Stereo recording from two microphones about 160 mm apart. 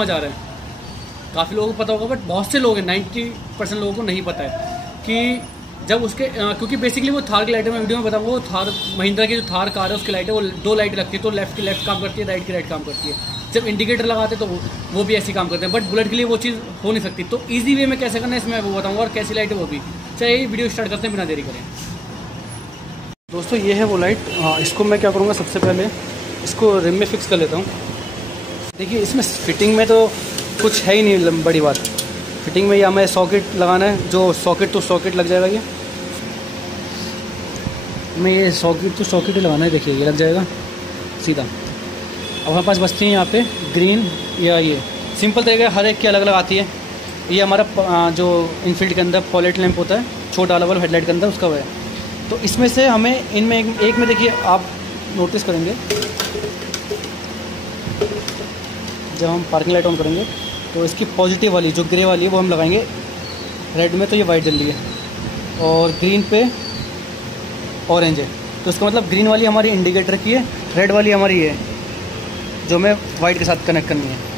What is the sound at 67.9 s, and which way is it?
Speech, 30° left (ahead or behind).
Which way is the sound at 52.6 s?
30° left (ahead or behind).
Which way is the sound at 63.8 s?
40° left (ahead or behind).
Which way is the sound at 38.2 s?
25° left (ahead or behind).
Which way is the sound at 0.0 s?
Centre (ahead or behind).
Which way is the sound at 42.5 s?
25° left (ahead or behind).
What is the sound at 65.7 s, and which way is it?
Speech, 35° left (ahead or behind).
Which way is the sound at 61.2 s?
35° left (ahead or behind).